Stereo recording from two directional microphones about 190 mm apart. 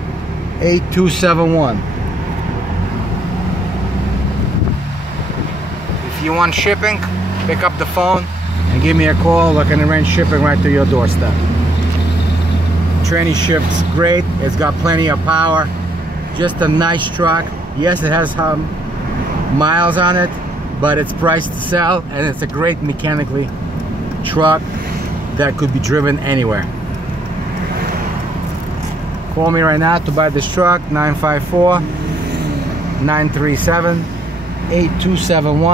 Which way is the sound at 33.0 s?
25° right (ahead or behind).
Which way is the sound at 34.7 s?
35° right (ahead or behind).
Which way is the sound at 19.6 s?
25° right (ahead or behind).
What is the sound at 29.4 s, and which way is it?
Speech, 20° right (ahead or behind).